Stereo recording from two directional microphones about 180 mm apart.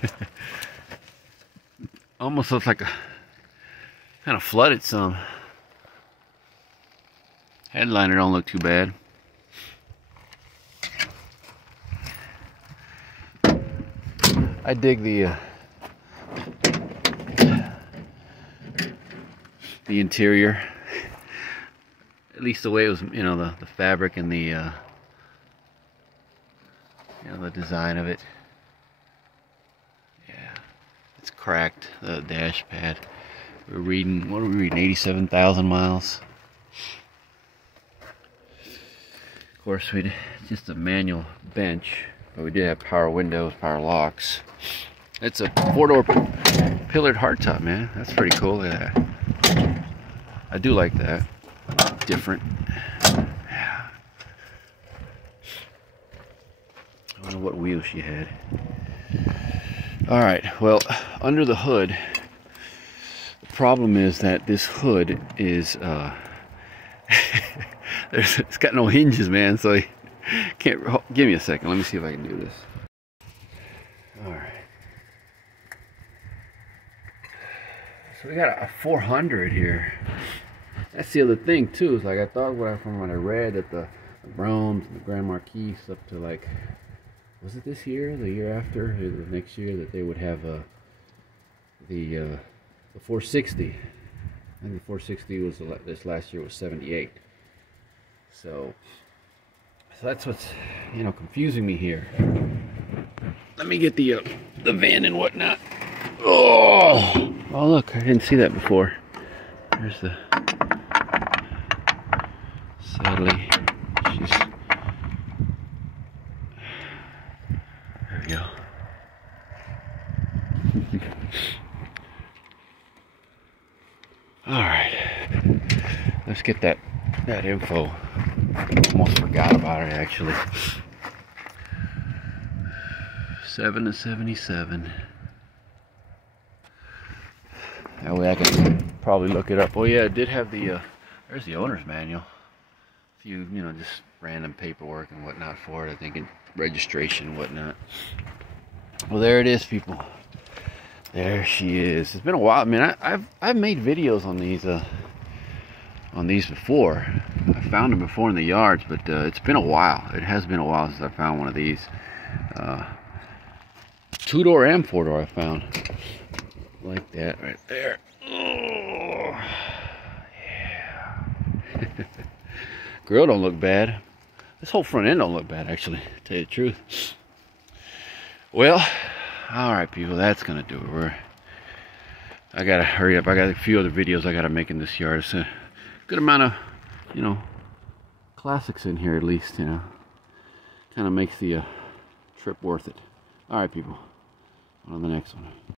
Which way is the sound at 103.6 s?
15° right (ahead or behind).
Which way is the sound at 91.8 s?
25° right (ahead or behind).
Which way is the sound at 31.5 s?
35° right (ahead or behind).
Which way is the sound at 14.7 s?
20° right (ahead or behind).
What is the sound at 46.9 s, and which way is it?
Speech, 15° right (ahead or behind).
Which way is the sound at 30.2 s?
20° right (ahead or behind).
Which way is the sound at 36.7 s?
40° right (ahead or behind).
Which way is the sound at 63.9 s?
15° right (ahead or behind).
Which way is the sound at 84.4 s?
25° right (ahead or behind).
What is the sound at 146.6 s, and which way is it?
Speech, 60° right (ahead or behind).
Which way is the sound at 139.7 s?
25° right (ahead or behind).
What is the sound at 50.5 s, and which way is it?
Speech, 15° right (ahead or behind).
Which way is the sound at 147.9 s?
15° right (ahead or behind).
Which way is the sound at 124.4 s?
20° right (ahead or behind).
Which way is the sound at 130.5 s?
25° right (ahead or behind).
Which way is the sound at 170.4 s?
5° right (ahead or behind).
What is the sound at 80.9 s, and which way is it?
Speech, 40° right (ahead or behind).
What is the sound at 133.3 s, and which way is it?
Speech, 20° right (ahead or behind).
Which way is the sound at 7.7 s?
40° right (ahead or behind).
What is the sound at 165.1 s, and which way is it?
Speech, 10° right (ahead or behind).